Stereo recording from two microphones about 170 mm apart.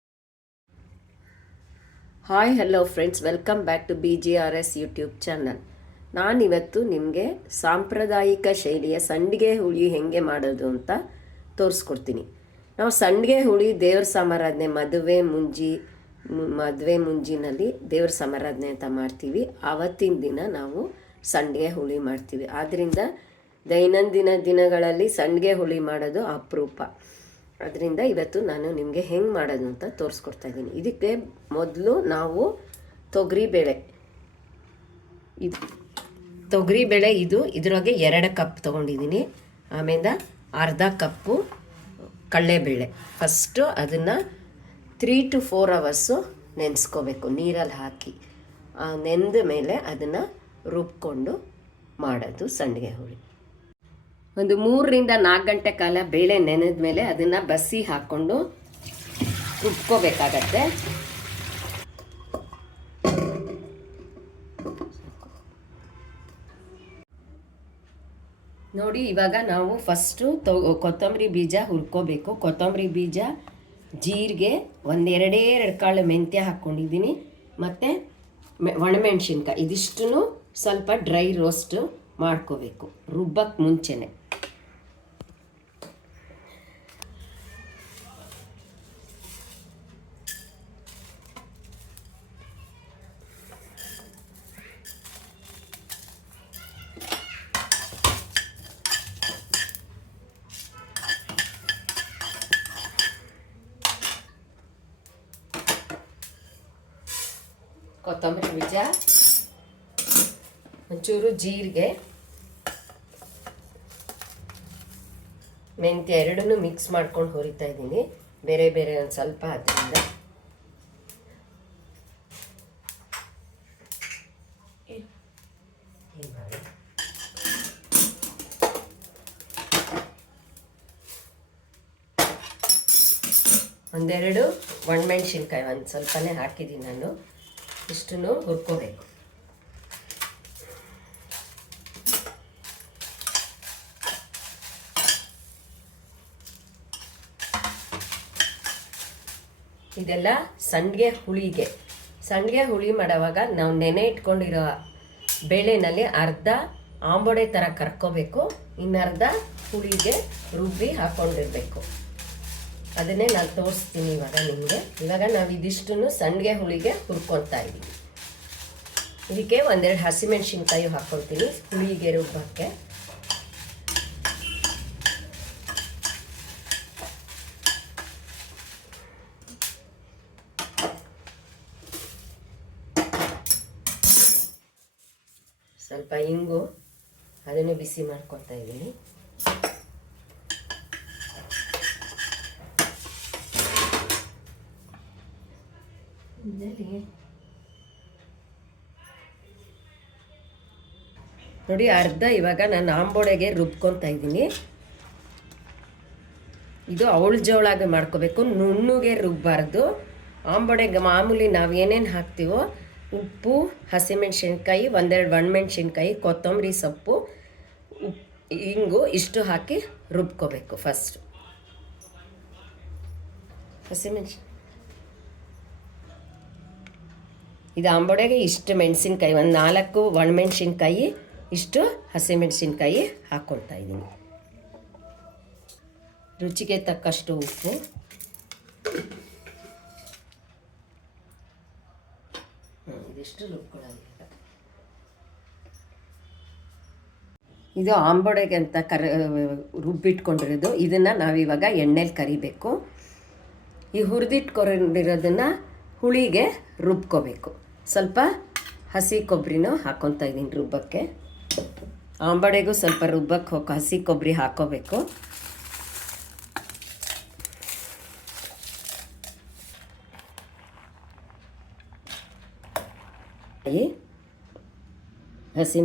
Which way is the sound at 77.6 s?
40° right (ahead or behind).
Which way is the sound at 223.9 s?
45° right (ahead or behind).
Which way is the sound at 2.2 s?
20° left (ahead or behind).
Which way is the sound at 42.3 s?
5° left (ahead or behind).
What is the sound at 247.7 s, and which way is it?
Speech, 25° right (ahead or behind).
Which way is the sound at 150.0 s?
60° right (ahead or behind).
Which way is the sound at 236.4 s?
55° right (ahead or behind).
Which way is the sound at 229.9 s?
60° right (ahead or behind).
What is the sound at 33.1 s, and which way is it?
A woman's voice, 5° left (ahead or behind).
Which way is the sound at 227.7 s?
50° right (ahead or behind).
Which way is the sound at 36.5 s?
Centre (ahead or behind).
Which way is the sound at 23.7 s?
20° left (ahead or behind).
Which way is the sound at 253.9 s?
20° right (ahead or behind).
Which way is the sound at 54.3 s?
20° right (ahead or behind).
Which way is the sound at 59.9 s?
25° right (ahead or behind).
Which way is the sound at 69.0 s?
55° right (ahead or behind).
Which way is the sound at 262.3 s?
20° right (ahead or behind).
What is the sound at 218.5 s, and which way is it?
Speech, 65° right (ahead or behind).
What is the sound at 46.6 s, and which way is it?
A woman's voice, 5° left (ahead or behind).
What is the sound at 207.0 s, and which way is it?
Speech, 60° right (ahead or behind).